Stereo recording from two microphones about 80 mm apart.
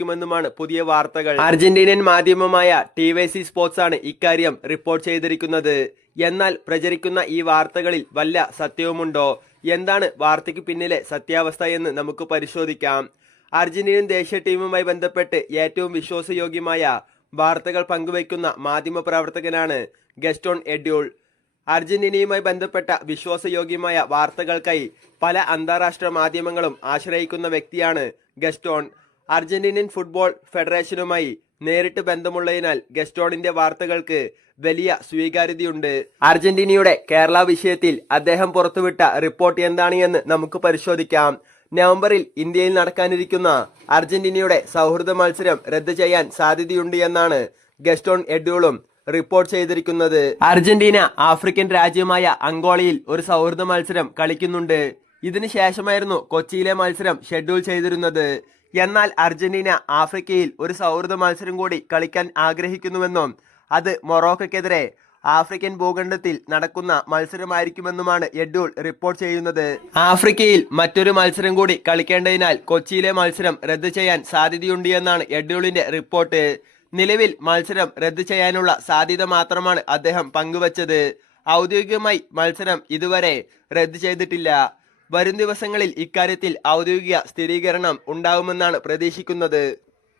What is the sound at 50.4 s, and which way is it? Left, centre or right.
Speech, centre.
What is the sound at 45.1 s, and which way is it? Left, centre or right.
Speech, left.